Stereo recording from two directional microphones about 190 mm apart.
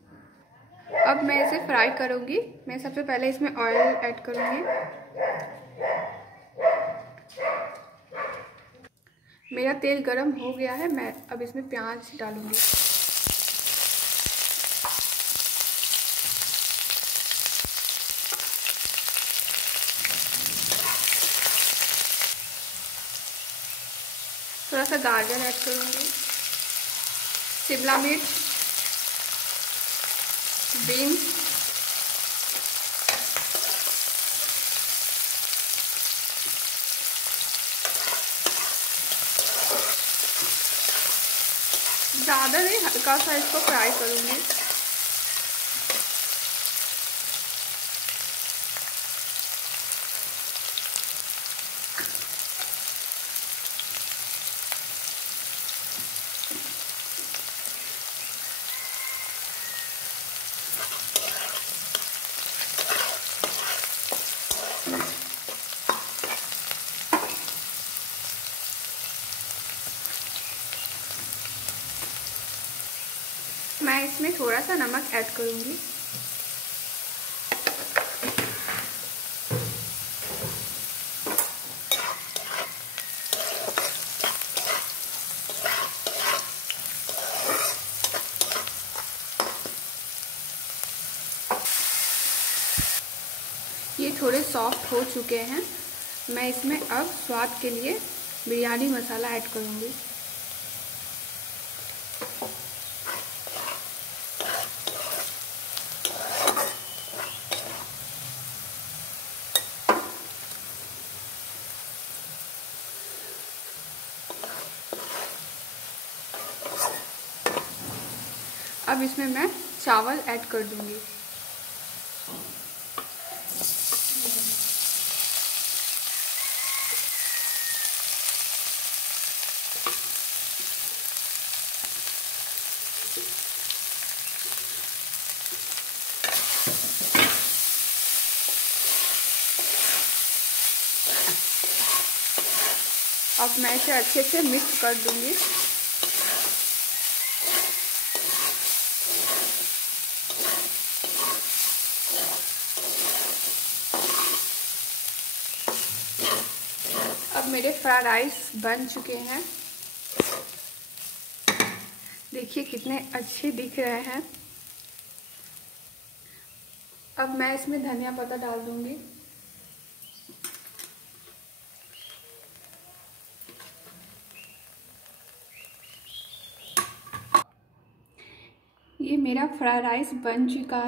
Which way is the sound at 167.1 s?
15° left (ahead or behind).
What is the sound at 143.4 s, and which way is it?
Stir, 5° left (ahead or behind).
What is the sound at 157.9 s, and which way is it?
Stir, 10° left (ahead or behind).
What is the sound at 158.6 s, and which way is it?
Frying, 15° left (ahead or behind).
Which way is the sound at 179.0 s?
25° left (ahead or behind).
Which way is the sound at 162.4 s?
5° left (ahead or behind).